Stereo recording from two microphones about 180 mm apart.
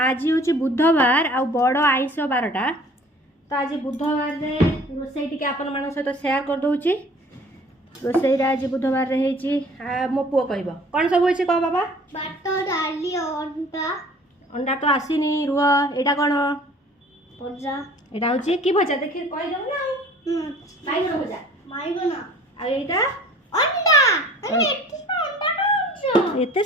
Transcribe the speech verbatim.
आज हूँ बुधवार आ बड़ आइस बारटा तो आज बुधवार रे रोसई टी आपण मान सहित शेयर कर दूची। रोसई रे आज बुधवार रे हेची मो पुओ कहबो कोन सब होइछि कह बाबा। भात डाली अंडा अंडा तो आसीनी रुह एटा कोन भजा एटा होछि की भजा देखि कहि दउ ना हम बाइगण भजा बाइगण आ एटा अंडा अरे एठी अंडा खाउछ एते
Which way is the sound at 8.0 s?
15° left (ahead or behind).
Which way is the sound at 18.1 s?
35° left (ahead or behind).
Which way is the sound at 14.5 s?
40° left (ahead or behind).